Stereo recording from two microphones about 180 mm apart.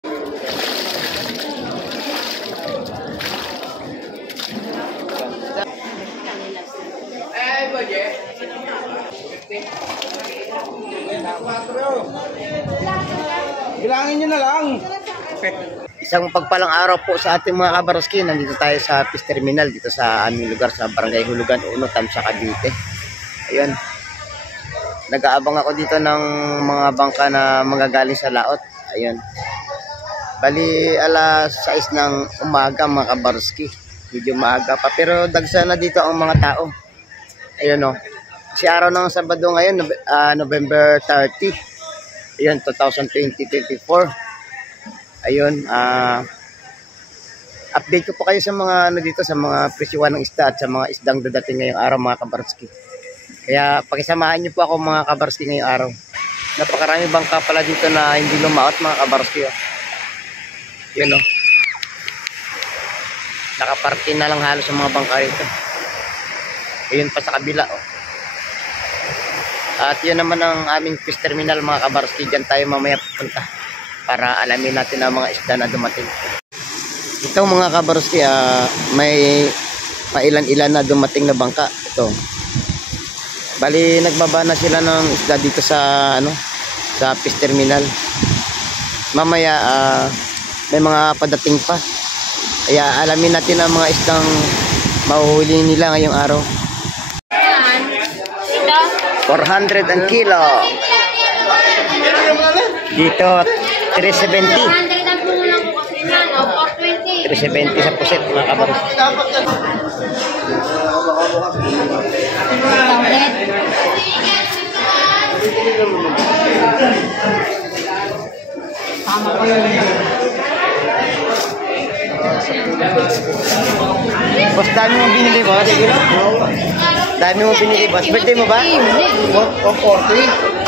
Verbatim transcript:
Bilangin nyo na lang. Isang pagpalang araw po sa ating mga kabaroski. Nandito tayo sa Fish Terminal dito sa aming lugar sa Barangay Hulugan uno, Tamsa, Cavite. Ayun. Nag-aabang ako dito ng mga bangka na magagaling sa laot. Ayun. Bali alas sais ng umaga mga kabaroski. Medyo maaga pa pero dagsa na dito ang mga tao. Ayun o. Si araw ng Sabado ngayon, uh, November thirty. Ayun, twenty twenty-four. Ayun, uh, update ko po kayo sa mga ano dito, sa mga presyuhan ng isda at sa mga isdang dadating ngayong araw mga kabarski. Kaya pakisamahan niyo po ako mga kabarski ngayong araw. Napakarami bangka pala dito na hindi lumaot mga kabarski. Oh. Yun o. Oh. Nakaparkin na lang halos sa mga bangka dito. Ayun pa sa kabila o. Oh. At yun naman ang aming fish terminal mga kabarski. Diyan tayo mamaya pupunta para alamin natin ang mga isda na dumating. Ito mga kabarski, uh, may mailan-ilan na dumating na bangka. Ito. Bali nagbaba na sila ng isda dito sa ano sa fish terminal. Mamaya uh, may mga padating pa. Kaya alamin natin ang mga isdang mahuhuli nila ngayong araw. four hundred ang kilo. Dito three seventy. three seventy sa puset mga kabaros. Tama ko yun. Boss, dami mo binili mo? Dami mo binili, boss. Birthday mo ba? four forty.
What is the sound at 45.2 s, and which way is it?
Speech, 10° right (ahead or behind).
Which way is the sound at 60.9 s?
65° right (ahead or behind).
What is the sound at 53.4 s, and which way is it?
Speech, 10° right (ahead or behind).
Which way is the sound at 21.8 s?
10° right (ahead or behind).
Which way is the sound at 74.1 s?
10° right (ahead or behind).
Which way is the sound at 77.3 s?
5° right (ahead or behind).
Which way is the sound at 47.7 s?
15° right (ahead or behind).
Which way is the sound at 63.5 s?
5° right (ahead or behind).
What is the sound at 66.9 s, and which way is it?
Speech, 5° right (ahead or behind).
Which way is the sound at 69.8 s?
5° right (ahead or behind).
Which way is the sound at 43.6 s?
15° right (ahead or behind).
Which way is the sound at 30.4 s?
20° right (ahead or behind).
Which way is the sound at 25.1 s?
10° right (ahead or behind).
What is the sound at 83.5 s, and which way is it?
Speech, 10° right (ahead or behind).